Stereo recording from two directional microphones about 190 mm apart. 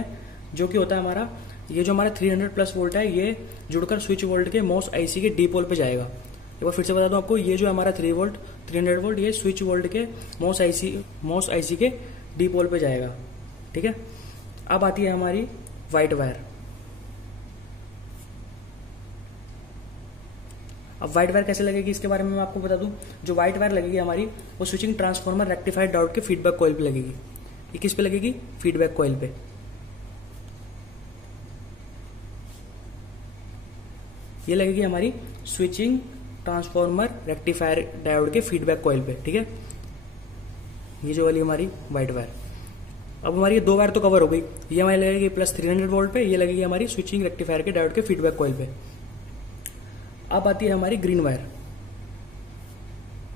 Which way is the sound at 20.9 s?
50° left (ahead or behind).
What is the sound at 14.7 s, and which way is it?
Speech, 50° left (ahead or behind).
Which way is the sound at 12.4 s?
50° left (ahead or behind).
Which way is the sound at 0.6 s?
50° left (ahead or behind).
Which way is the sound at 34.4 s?
45° left (ahead or behind).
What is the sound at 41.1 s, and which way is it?
A man's voice, 45° left (ahead or behind).